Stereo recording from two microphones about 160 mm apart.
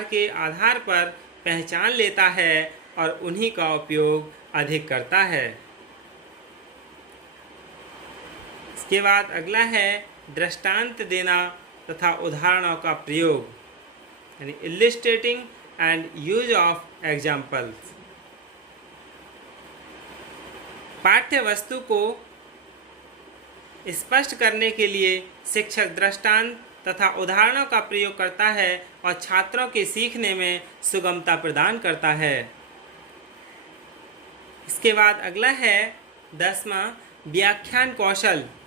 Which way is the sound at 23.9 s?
65° right (ahead or behind).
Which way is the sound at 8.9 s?
70° right (ahead or behind).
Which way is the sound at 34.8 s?
70° right (ahead or behind).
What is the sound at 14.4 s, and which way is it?
Speech, 65° right (ahead or behind).